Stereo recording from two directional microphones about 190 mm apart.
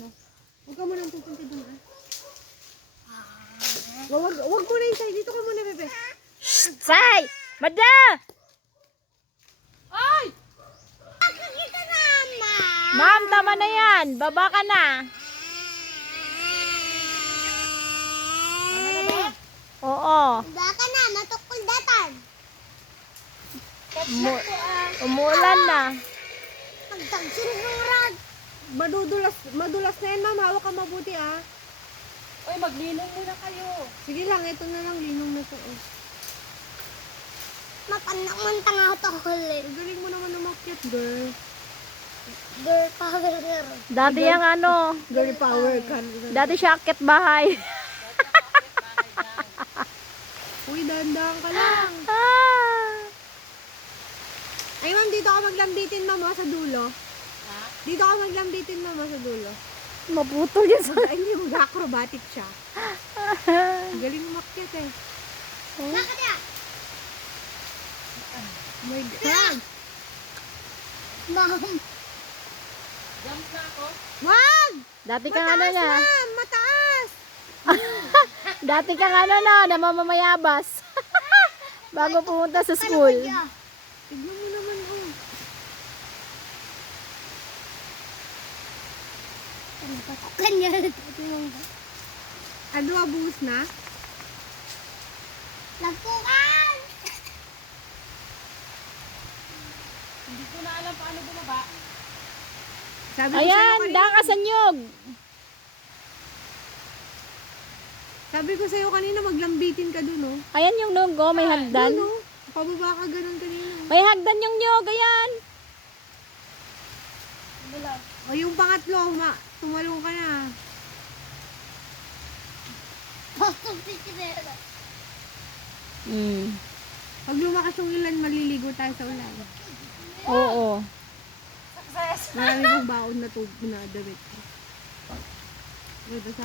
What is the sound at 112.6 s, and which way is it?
Speech, 45° left (ahead or behind).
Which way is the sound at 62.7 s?
10° right (ahead or behind).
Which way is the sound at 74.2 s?
55° left (ahead or behind).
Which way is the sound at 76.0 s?
50° left (ahead or behind).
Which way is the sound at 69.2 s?
55° left (ahead or behind).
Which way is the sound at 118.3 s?
50° left (ahead or behind).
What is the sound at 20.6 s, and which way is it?
A child's voice, 20° left (ahead or behind).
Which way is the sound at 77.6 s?
20° right (ahead or behind).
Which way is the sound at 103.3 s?
25° right (ahead or behind).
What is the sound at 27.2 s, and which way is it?
Speech, 50° left (ahead or behind).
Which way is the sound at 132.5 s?
50° left (ahead or behind).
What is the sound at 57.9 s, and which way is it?
Speech, 45° left (ahead or behind).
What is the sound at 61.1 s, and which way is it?
Speech, 50° left (ahead or behind).